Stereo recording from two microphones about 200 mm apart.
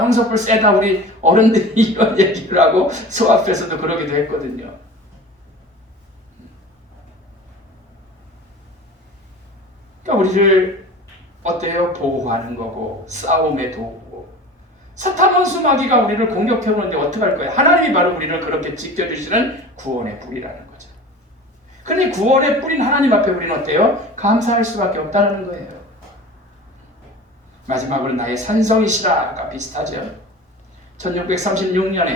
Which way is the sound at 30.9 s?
35° right (ahead or behind).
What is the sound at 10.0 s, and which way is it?
A man's voice, 35° right (ahead or behind).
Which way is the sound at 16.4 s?
35° right (ahead or behind).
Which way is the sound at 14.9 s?
35° right (ahead or behind).